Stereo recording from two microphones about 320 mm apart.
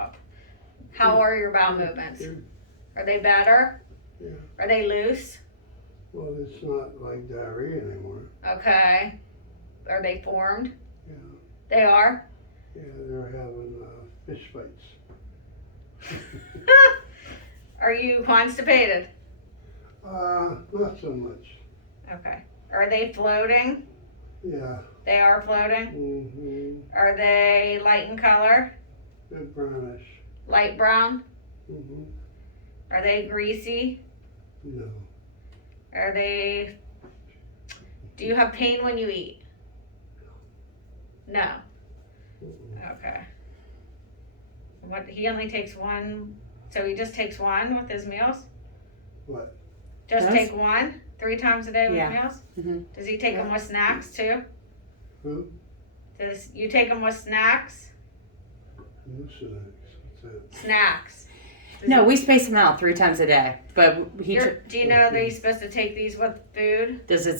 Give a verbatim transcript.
How are your bowel movements? Are they better? Yeah. Are they loose? Well, it's not like diarrhea anymore. Okay. Are they formed? Yeah. They are? Yeah, they're having uh, fish fights. Are you constipated? Uh, not so much. Okay. Are they floating? Yeah. They are floating? Mm-hmm. Are they light in color? They're brownish. Light brown? Mm-hmm. Are they greasy? No. Are they... Do you have pain when you eat? No. Mm-mm. Okay. What? He only takes one... So he just takes one with his meals? What? Just Those? take one? Three times a day with yeah. meals? Mm-hmm. Does he take yeah. them with snacks too? Who? Does you take them with snacks? No snacks. What's that? Snacks. Does no, he... we space them out three times a day. But he. Tr- do you know that he's supposed to take these with food? Does it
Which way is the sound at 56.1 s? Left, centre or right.
Left.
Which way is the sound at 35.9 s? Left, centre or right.
Left.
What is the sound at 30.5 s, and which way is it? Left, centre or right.
A woman's voice, left.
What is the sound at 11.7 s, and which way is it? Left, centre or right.
A woman's voice, left.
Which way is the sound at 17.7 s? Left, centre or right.
Left.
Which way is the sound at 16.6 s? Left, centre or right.
Left.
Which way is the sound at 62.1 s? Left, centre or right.
Right.